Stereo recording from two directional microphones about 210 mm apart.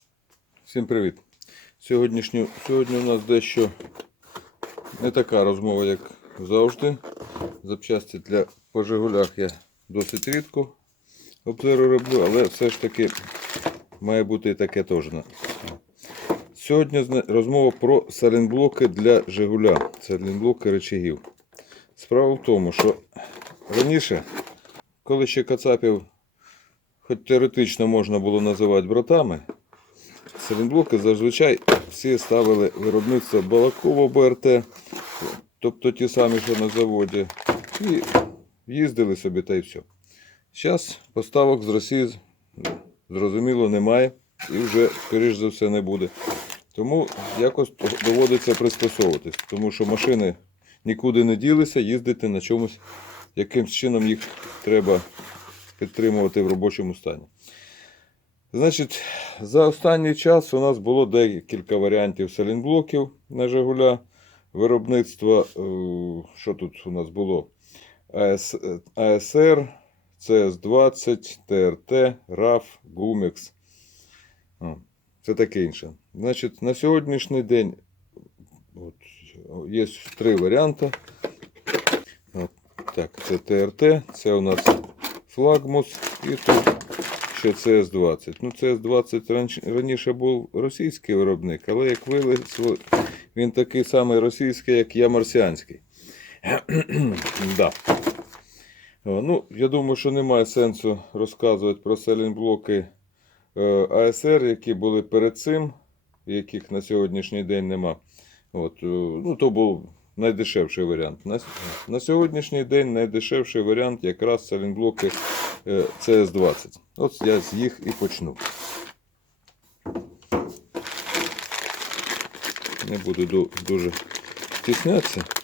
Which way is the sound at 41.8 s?
25° left (ahead or behind).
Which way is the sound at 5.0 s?
45° left (ahead or behind).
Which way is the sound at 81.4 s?
5° right (ahead or behind).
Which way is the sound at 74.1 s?
40° left (ahead or behind).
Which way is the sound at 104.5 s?
40° left (ahead or behind).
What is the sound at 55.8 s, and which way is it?
Speech, 40° left (ahead or behind).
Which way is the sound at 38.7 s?
40° left (ahead or behind).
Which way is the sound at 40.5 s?
30° left (ahead or behind).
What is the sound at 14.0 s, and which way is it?
Speech, 40° left (ahead or behind).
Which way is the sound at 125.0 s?
10° left (ahead or behind).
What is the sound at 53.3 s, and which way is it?
Speech, 35° left (ahead or behind).